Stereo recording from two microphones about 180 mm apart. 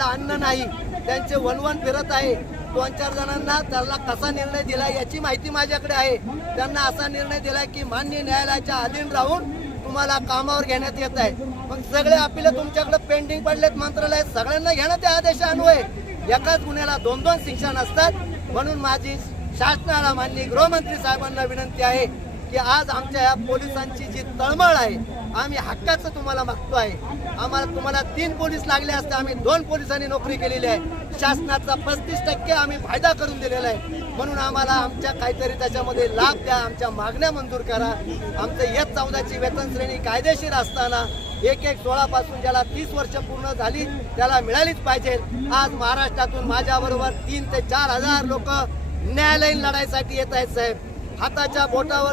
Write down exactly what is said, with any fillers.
अन्न नाही, त्यांचे वनवन फिरत आहे. दोन चार जणांना त्याला कसा निर्णय दिला याची माहिती माझ्याकडे आहे. त्यांना असा निर्णय दिला की मान्य न्यायालयाच्या अधीन राहून तुम्हाला कामावर घेण्यात येत आहे. मग सगळे अपील तुमच्याकडे पेंडिंग पडलेत मंत्रालयात, सगळ्यांना घेणं त्या आदेशान्वये. एकाच गुन्ह्याला दोन दोन शिक्षा नसतात. म्हणून माझी शासनाला माननीय गृहमंत्री साहेबांना विनंती आहे की आज आमच्या या पोलिसांची जी तळमळ आहे, आम्ही हक्काचं तुम्हाला मागतो आहे. आम्हाला तुम्हाला तीन पोलीस लागले असते, आम्ही दोन पोलिसांनी नोकरी केलेली आहे. शासनाचा पस्तीस टक्के आम्ही फायदा करून दिलेला आहे. म्हणून आम्हाला आमच्या काहीतरी त्याच्यामध्ये लाभ द्या, आमच्या मागण्या मंजूर करा. आमचं एस चौदाची वेतन श्रेणी कायदेशीर असताना एक एक सोळा पासून ज्याला तीस वर्ष पूर्ण झाली त्याला मिळालीच पाहिजे. आज महाराष्ट्रातून माझ्याबरोबर तीन ते चार हजार लोक न्यायालयीन लढाईसाठी येत आहेत साहेब. हाताच्या बोटावर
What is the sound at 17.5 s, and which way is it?
A man's voice, 5° right (ahead or behind).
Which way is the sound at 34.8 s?
Centre (ahead or behind).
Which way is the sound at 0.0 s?
Centre (ahead or behind).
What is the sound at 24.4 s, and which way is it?
A man's voice, centre (ahead or behind).